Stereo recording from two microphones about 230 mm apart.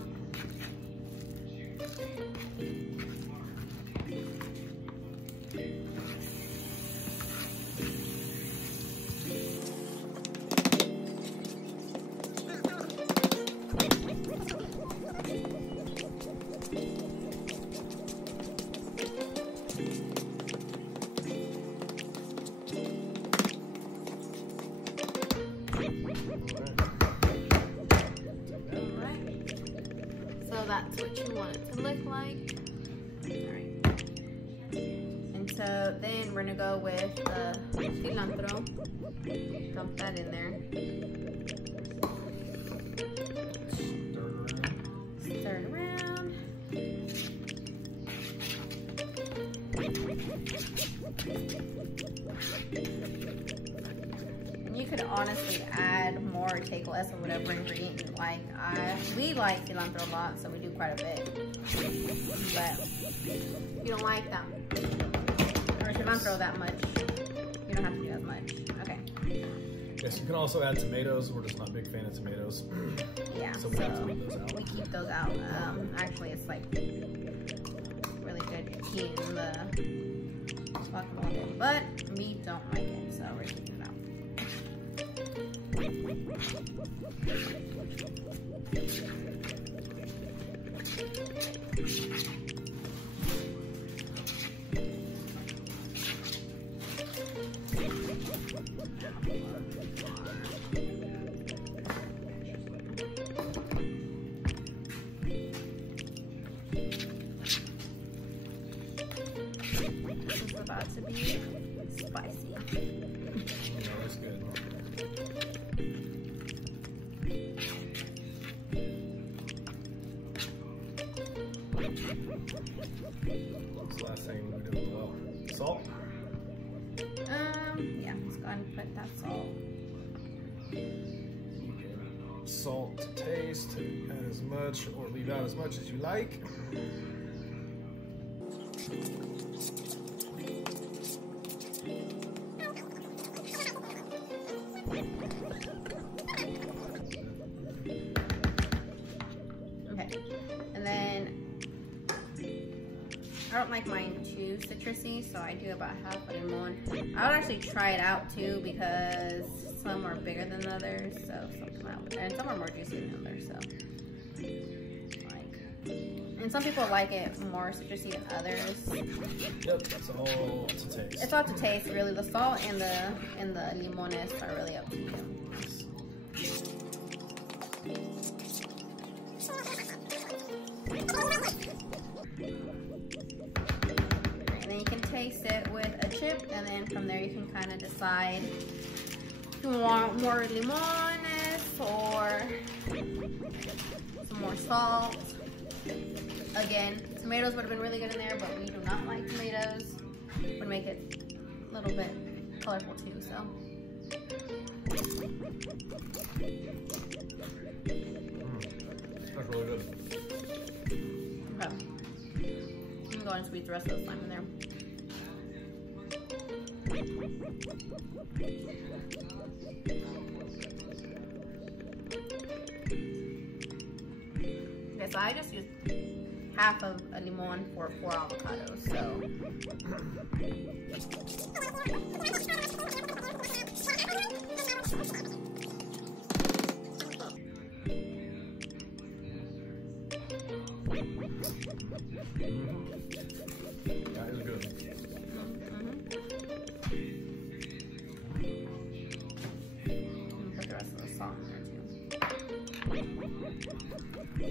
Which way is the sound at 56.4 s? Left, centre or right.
Centre.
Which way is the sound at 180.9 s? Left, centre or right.
Centre.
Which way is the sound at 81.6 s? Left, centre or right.
Centre.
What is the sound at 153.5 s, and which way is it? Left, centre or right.
A woman's voice, centre.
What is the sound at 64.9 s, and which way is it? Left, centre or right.
Music, centre.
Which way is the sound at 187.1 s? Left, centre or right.
Centre.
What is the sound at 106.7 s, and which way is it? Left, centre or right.
Music, centre.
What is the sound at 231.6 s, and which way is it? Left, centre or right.
Music, centre.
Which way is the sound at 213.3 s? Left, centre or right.
Centre.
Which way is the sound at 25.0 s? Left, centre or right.
Centre.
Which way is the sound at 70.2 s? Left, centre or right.
Centre.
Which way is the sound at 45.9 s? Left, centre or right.
Centre.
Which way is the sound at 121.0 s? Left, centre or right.
Centre.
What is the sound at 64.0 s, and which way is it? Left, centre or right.
A woman's voice, centre.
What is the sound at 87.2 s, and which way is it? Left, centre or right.
Speech, centre.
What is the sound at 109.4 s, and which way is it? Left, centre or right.
Music, centre.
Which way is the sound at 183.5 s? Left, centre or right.
Centre.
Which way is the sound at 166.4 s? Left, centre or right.
Centre.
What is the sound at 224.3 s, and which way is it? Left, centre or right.
Music, centre.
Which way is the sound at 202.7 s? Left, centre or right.
Centre.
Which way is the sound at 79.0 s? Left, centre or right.
Centre.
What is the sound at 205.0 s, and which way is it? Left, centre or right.
A woman's voice, centre.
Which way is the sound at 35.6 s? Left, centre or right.
Centre.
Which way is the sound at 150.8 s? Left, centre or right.
Centre.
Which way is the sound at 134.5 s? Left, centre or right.
Centre.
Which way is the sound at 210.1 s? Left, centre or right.
Centre.